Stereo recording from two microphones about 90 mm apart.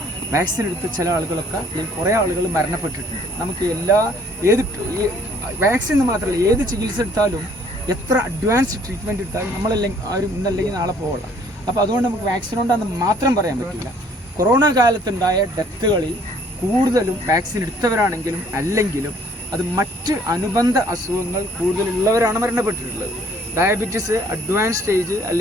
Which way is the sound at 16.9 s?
35° right (ahead or behind).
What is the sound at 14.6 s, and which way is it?
Speech, 50° right (ahead or behind).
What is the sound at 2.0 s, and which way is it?
Speech, 30° right (ahead or behind).